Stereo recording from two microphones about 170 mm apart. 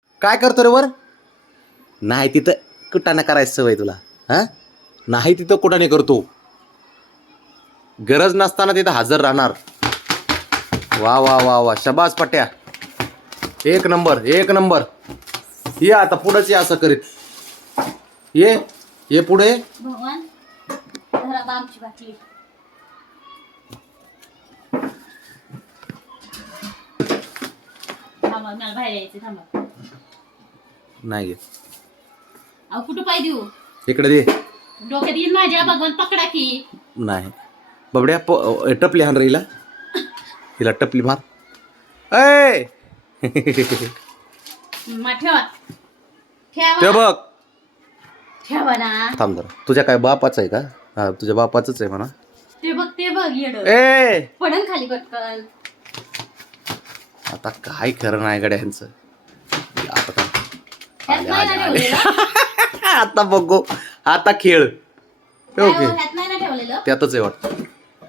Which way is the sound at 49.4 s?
15° left (ahead or behind).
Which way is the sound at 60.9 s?
5° left (ahead or behind).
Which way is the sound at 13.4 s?
10° right (ahead or behind).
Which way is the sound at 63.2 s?
10° left (ahead or behind).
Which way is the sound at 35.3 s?
35° right (ahead or behind).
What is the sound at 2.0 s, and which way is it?
Speech, 30° left (ahead or behind).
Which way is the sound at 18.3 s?
20° right (ahead or behind).